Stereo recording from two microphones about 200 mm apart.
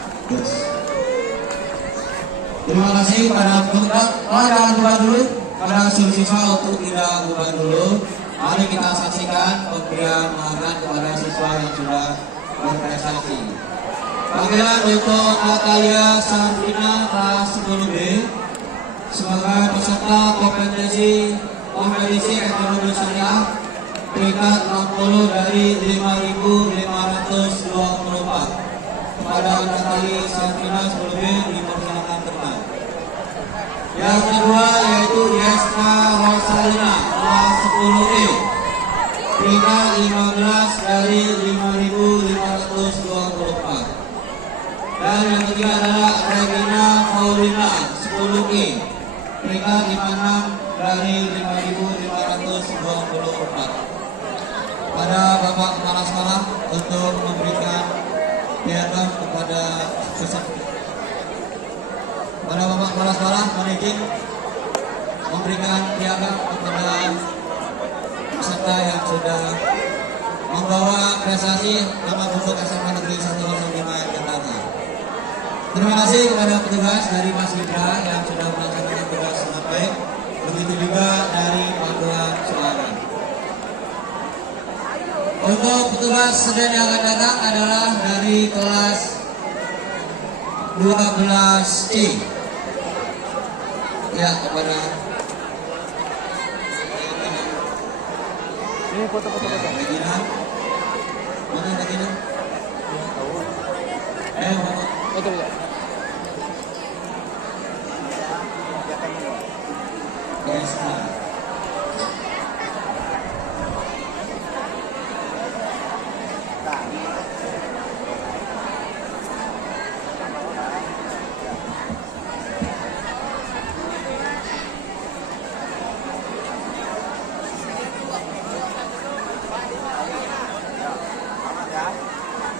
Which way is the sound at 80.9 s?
45° right (ahead or behind).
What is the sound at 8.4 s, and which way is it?
Speech, 55° right (ahead or behind).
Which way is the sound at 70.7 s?
55° right (ahead or behind).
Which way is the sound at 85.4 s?
50° right (ahead or behind).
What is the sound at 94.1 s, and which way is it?
A man's voice, 55° right (ahead or behind).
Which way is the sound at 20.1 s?
55° right (ahead or behind).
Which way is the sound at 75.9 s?
55° right (ahead or behind).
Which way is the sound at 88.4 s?
55° right (ahead or behind).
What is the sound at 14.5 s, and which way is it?
Speech, 55° right (ahead or behind).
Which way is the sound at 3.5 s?
40° right (ahead or behind).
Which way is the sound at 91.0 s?
55° right (ahead or behind).